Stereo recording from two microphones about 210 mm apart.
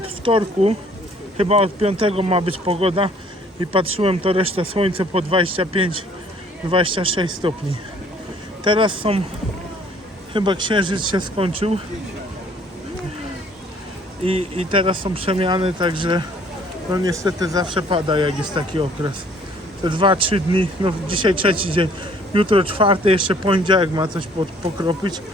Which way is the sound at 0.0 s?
25° right (ahead or behind).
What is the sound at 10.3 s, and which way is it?
Speech, 20° right (ahead or behind).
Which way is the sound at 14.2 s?
30° right (ahead or behind).